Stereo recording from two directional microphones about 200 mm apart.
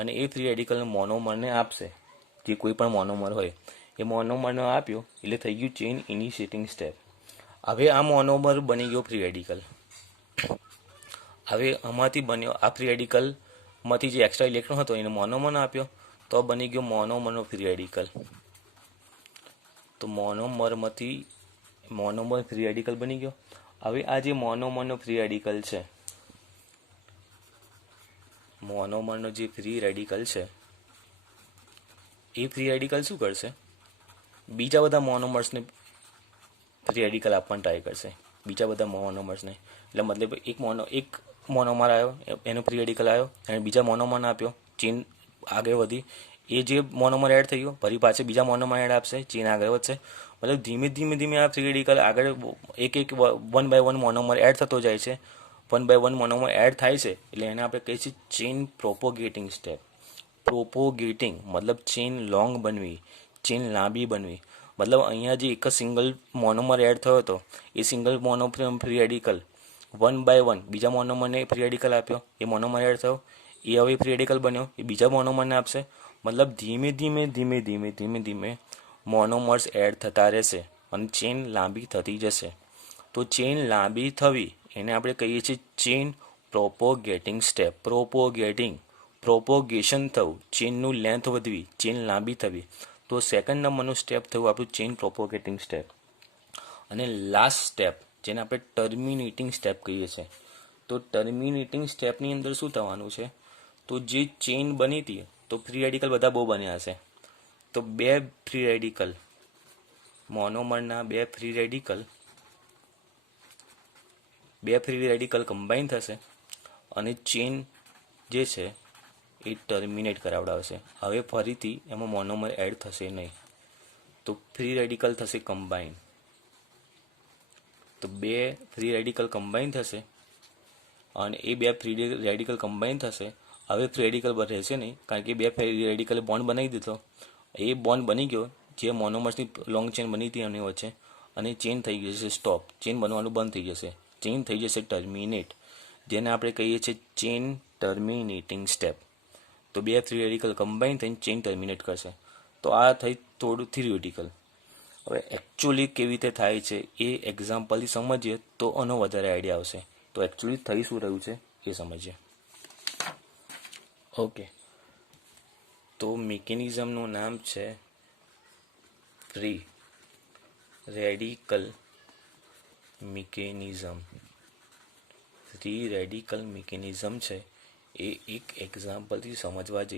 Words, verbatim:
અને એ ફ્રી રેડિકલને મોનોમરને આપશે, જે કોઈ પણ મોનોમર હોય એ મોનોમરને આપ્યો એટલે થઈ ગયું ચેઇન ઇનિશિએટિંગ સ્ટેપ. હવે આ મોનોમર બની ગયો ફ્રી રેડિકલ. હવે આમાંથી બન્યો આ ફ્રી રેડિકલમાંથી જે એક્સ્ટ્રા ઇલેક્ટ્રોન હતો એને મોનોમર આપ્યો તો બની ગયો મોનોમરનો ફ્રી રેડિકલ. તો મોનોમરમાંથી મોનોમર ફ્રી રેડિકલ બની ગયો. હવે આ જે મોનોમરનો ફ્રી રેડિકલ છે, મોનોમરનો જે ફ્રી રેડિકલ છે એ ફ્રી રેડિકલ શું કરશે, બીજા બધા મોનોમર્સને ફ્રી રેડિકલ આપવાનું ટ્રાય કરશે, બીજા બધા મોનોમર્સને. એટલે મતલબ એક મોનો એક મોનોમર આવ્યો એનો ફ્રી રેડિકલ આવ્યો અને બીજા મોનોમરને આપ્યો, ચેઇન આગળ વધી. એ જે મોનોમર એડ થઈ ગયો ફરી પાછળ બીજા મોનોમર એડ આપશે, ચેઇન આગળ વધશે. મતલબ ધીમે ધીમે ધીમે આ ફ્રી રેડિકલ આગળ એક એક one by one monomer add થતો જાય છે. One by one monomer add થાય છે એટલે એને આપણે કહીએ છીએ ચેઇન પ્રોપોગેટિંગ સ્ટેપ. પ્રોપોગેટિંગ મતલબ ચેઇન લોંગ બનવી, ચેઇન લાંબી બનવી. મતલબ અહીંયા જે એક જ સિંગલ મોનોમર એડ થયો હતો એ single mono free radical one by one બીજા મોનોમરને ફ્રી રેડિકલ આપ્યો, એ મોનોમર એડ થયો, એ હવે ફ્રી રેડિકલ બન્યો, એ બીજા મોનોમરને આપશે. મતલબ ધીમે ધીમે ધીમે ધીમે ધીમે ધીમે મોનોમર્સ એડ થતા રહેશે અને ચેઇન લાંબી થતી જશે. તો ચેઇન લાંબી થવી એને આપણે કહીએ છીએ chain propagating step. Propagating propagation થવું, ચેઇનનું લેન્થ વધવી, ચેઇન લાંબી થવી. તો સેકન્ડ નંબરનું સ્ટેપ થયું આપણું ચેઇન પ્રોપોગેટિંગ સ્ટેપ. અને લાસ્ટ સ્ટેપ જેને આપણે ટર્મિનેટિંગ સ્ટેપ કહીએ છીએ. તો ટર્મિનેટિંગ સ્ટેપની અંદર શું થવાનું છે, તો જે ચેઇન બની હતી તો ફ્રી રેડિકલ બધા બહુ બન્યા હશે, તો બે ફ્રી રેડિકલ મોનોમરના બે ફ્રી રેડિકલ બે ફ્રી રેડિકલ કમ્બાઈન થશે અને ચેઇન જે છે એ ટર્મિનેટ કરાવડાવશે. હવે ફરીથી એમાં મોનોમર એડ થશે નહીં, તો ફ્રી રેડિકલ થશે કમ્બાઈન. તો બે ફ્રી રેડિકલ કમ્બાઈન થશે અને એ બે ફ્રી રેડિકલ કમ્બાઈન થશે. હવે ફ્રી રેડિકલ રહેશે નહીં કારણ કે બે ફ્રી રેડિકલે બોન્ડ બનાવી દીધો, એ બોન્ડ બની ગયો જે મોનોમર્સની લોંગ ચેઇન બની હતી એની વચ્ચે, અને ચેઇન થઈ જશે સ્ટોપ, ચેઇન બનવાનું બંધ થઈ જશે, ચેઇન થઈ જશે ટર્મિનેટ, જેને આપણે કહીએ છીએ ચેઇન ટર્મિનેટિંગ સ્ટેપ. તો બે ફ્રી રેડિકલ કમ્બાઈન થઈને ચેઇન ટર્મિનેટ કરશે. તો આ થઈ થોડું થિયોરિટિકલ. હવે એકચ્યુઅલી કેવી રીતે થાય છે એ એક્ઝામ્પલથી સમજીએ તો આનો વધારે આઈડિયા આવશે. તો એકચ્યુઅલી થઈ શું રહ્યું છે એ સમજીએ. ઓકે, તો મિકેનિઝમનું નામ છે free radical mechanism. Free radical mechanism છે એ એક એક્ઝામ્પલથી સમજવા જઈએ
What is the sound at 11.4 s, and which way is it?
A man's voice, 45° right (ahead or behind).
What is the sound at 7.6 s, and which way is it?
A man's voice, 30° right (ahead or behind).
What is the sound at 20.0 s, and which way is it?
A man's voice, 45° right (ahead or behind).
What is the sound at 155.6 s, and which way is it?
Speech, 35° right (ahead or behind).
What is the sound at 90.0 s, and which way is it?
Speech, 40° right (ahead or behind).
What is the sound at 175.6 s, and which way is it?
Speech, 45° right (ahead or behind).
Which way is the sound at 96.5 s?
35° right (ahead or behind).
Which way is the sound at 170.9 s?
50° right (ahead or behind).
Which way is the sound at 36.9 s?
40° right (ahead or behind).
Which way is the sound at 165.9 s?
45° right (ahead or behind).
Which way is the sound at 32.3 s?
45° right (ahead or behind).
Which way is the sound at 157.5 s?
35° right (ahead or behind).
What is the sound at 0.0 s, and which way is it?
A man's voice, 35° right (ahead or behind).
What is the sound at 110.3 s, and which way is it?
Speech, 45° right (ahead or behind).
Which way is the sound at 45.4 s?
40° right (ahead or behind).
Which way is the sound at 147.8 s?
20° right (ahead or behind).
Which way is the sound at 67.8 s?
40° right (ahead or behind).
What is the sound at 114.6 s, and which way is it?
Speech, 40° right (ahead or behind).